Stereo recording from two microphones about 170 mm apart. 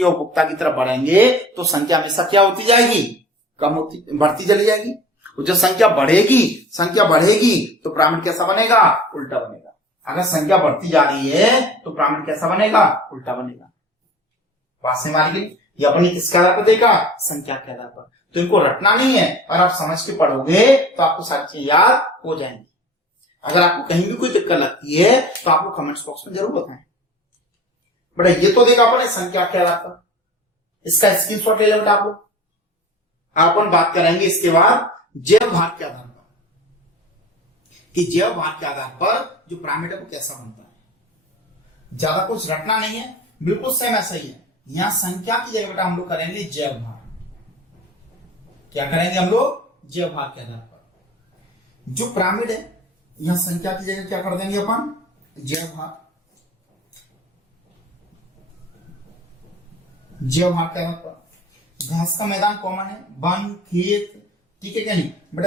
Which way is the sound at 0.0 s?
Centre (ahead or behind).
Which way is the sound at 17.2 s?
35° left (ahead or behind).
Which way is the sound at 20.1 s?
20° left (ahead or behind).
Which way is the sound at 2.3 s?
35° right (ahead or behind).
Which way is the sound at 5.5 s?
Centre (ahead or behind).